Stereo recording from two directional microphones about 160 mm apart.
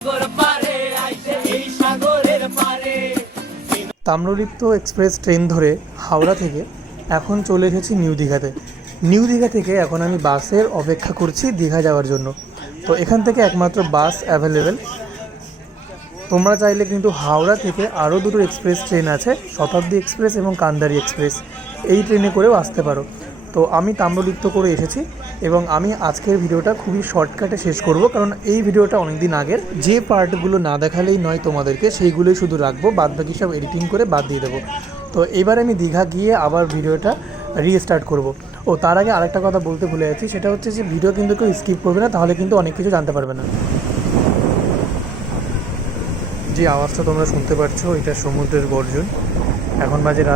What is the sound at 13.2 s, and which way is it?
Speech, 15° right (ahead or behind).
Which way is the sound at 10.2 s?
25° right (ahead or behind).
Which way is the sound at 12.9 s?
25° right (ahead or behind).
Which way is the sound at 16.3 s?
15° right (ahead or behind).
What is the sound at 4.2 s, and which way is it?
Speech, 20° right (ahead or behind).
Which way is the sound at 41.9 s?
15° right (ahead or behind).